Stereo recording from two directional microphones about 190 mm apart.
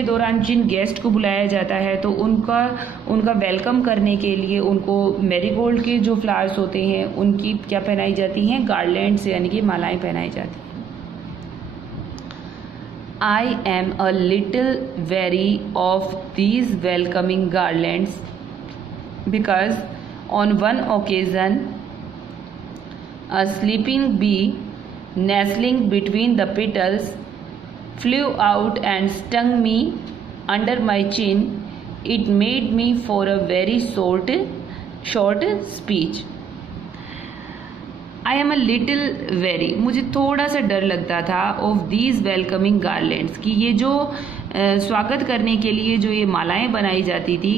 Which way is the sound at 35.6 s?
10° left (ahead or behind).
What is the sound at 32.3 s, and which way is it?
A man's voice, centre (ahead or behind).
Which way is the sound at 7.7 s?
5° right (ahead or behind).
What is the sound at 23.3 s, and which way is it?
A woman's voice, 5° right (ahead or behind).